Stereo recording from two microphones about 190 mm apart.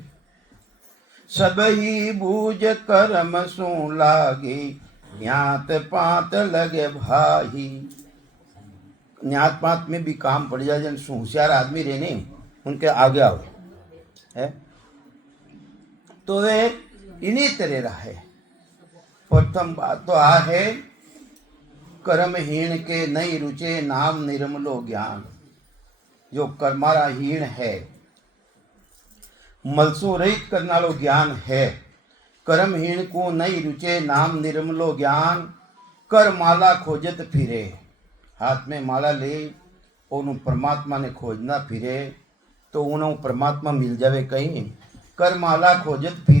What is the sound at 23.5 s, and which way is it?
Speech, 15° right (ahead or behind).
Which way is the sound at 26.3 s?
20° right (ahead or behind).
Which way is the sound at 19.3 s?
15° right (ahead or behind).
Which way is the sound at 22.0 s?
15° right (ahead or behind).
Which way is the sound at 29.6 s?
15° right (ahead or behind).